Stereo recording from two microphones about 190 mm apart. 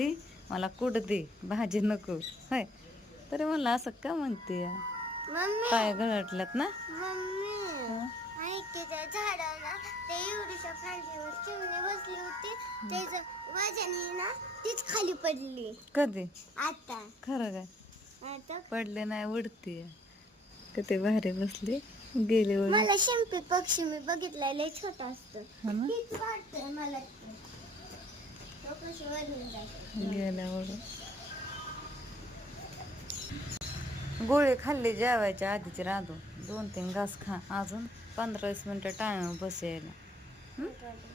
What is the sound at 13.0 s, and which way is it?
A child's voice, 40° right (ahead or behind).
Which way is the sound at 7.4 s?
10° right (ahead or behind).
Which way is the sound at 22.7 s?
25° right (ahead or behind).